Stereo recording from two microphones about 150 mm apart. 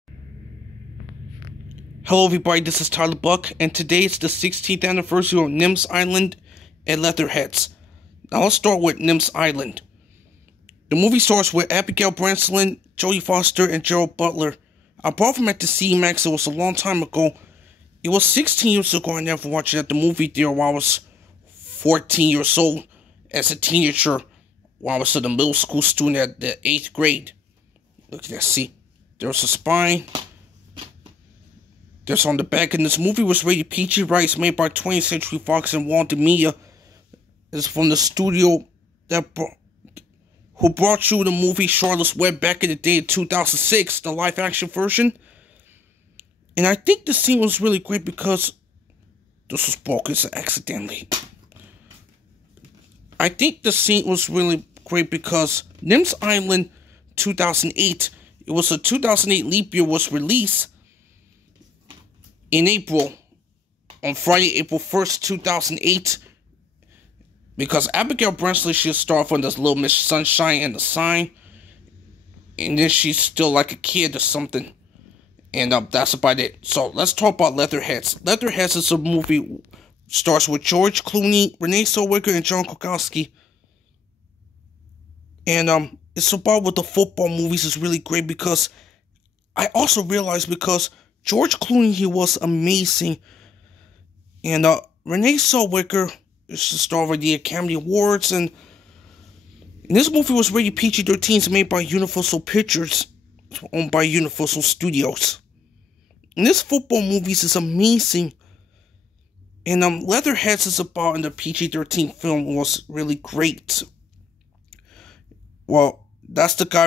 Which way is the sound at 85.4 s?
5° left (ahead or behind).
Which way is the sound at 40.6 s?
15° right (ahead or behind).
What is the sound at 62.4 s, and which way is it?
Speech, 15° right (ahead or behind).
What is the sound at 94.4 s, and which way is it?
Speech, centre (ahead or behind).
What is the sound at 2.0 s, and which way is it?
Speech, 10° right (ahead or behind).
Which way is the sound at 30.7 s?
35° right (ahead or behind).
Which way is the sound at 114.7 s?
5° left (ahead or behind).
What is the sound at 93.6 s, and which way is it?
Wheeze, 5° left (ahead or behind).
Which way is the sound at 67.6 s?
10° right (ahead or behind).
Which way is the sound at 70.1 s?
10° right (ahead or behind).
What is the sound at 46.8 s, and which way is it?
Speech, 10° right (ahead or behind).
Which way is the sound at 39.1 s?
20° right (ahead or behind).